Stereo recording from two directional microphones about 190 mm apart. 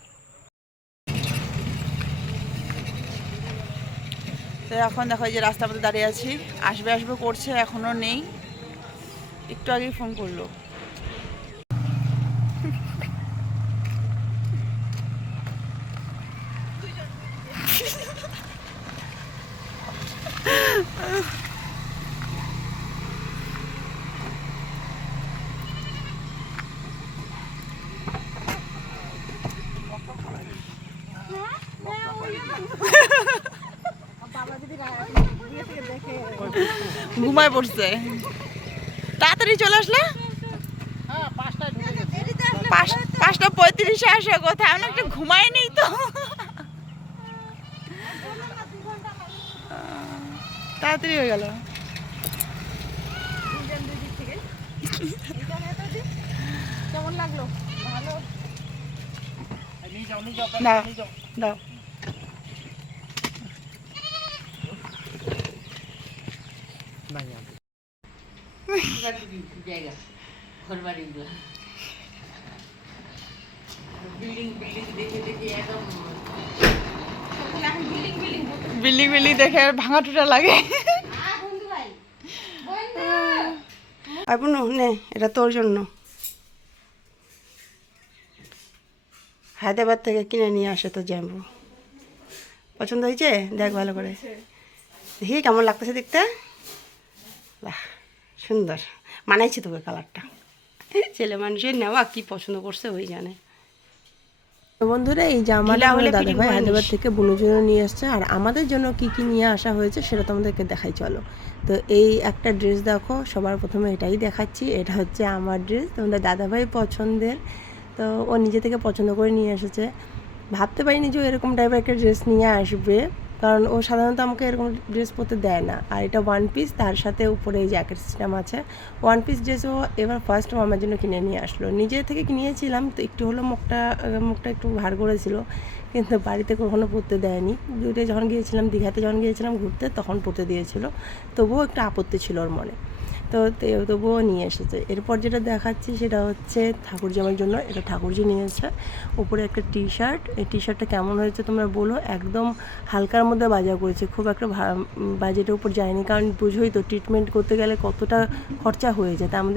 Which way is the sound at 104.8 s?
20° left (ahead or behind).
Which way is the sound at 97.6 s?
10° right (ahead or behind).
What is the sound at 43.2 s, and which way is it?
Speech, centre (ahead or behind).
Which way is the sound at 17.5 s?
5° right (ahead or behind).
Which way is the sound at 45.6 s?
Centre (ahead or behind).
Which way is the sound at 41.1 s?
25° right (ahead or behind).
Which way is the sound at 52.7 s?
60° right (ahead or behind).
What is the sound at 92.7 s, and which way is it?
Speech, 15° right (ahead or behind).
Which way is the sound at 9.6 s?
5° right (ahead or behind).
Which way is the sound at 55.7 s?
70° right (ahead or behind).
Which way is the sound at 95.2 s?
15° right (ahead or behind).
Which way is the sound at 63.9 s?
50° left (ahead or behind).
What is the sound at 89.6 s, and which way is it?
A woman's voice, 15° right (ahead or behind).